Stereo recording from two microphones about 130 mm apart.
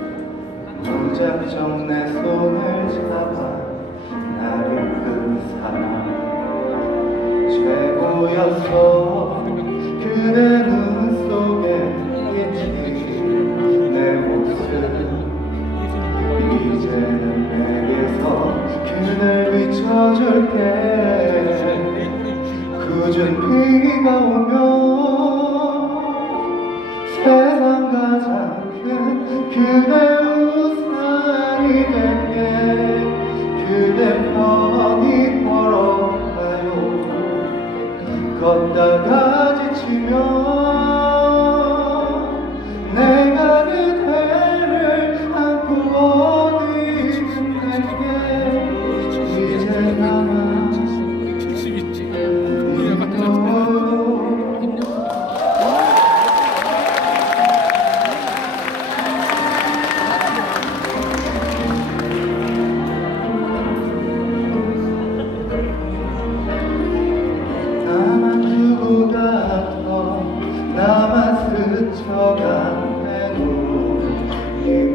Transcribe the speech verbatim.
무작정 내 손을 잡아 나를 끈 사랑 최고였어. 그대 눈 속에 있지 내 모습. 이제는 내게서 그댈 비춰줄게. 굳은 비가 오면 세상 가장 큰 그대 우산이 될게. 그대 편히 걸어가요. 걷다가 지치면 내가 그대를 안고 어디쯤 갈게. 이제 나만 나만 스쳐간 내 눈.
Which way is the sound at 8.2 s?
35° left (ahead or behind).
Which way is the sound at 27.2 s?
35° left (ahead or behind).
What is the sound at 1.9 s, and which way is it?
Music, 45° left (ahead or behind).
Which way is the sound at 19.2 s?
35° left (ahead or behind).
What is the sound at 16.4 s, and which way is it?
Music, 35° left (ahead or behind).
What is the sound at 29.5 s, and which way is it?
Music, 35° left (ahead or behind).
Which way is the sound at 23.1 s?
35° left (ahead or behind).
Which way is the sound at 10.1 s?
35° left (ahead or behind).